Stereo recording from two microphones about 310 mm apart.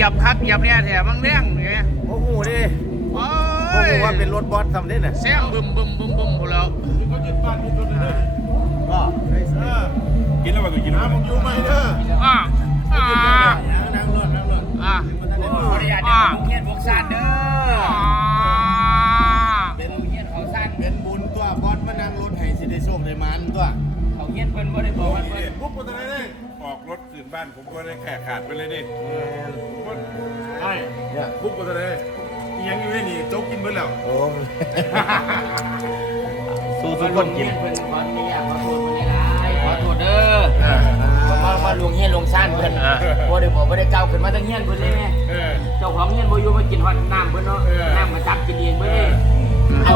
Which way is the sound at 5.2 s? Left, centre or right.
Centre.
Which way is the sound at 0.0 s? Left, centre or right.
Centre.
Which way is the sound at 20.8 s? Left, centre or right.
Left.